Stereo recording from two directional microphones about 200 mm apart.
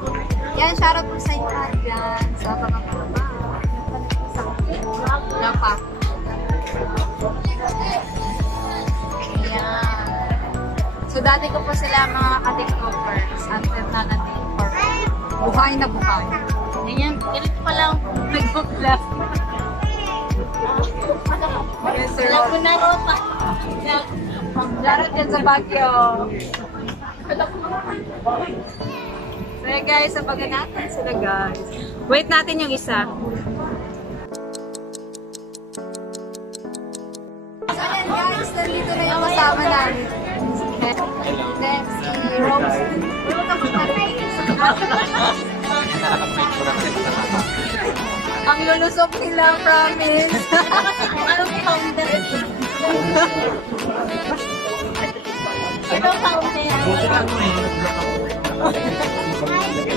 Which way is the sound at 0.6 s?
15° left (ahead or behind).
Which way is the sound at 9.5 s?
20° left (ahead or behind).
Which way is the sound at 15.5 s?
15° left (ahead or behind).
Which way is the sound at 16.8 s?
Centre (ahead or behind).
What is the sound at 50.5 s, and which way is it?
Music, 15° left (ahead or behind).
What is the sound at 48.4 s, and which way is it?
Speech, 20° left (ahead or behind).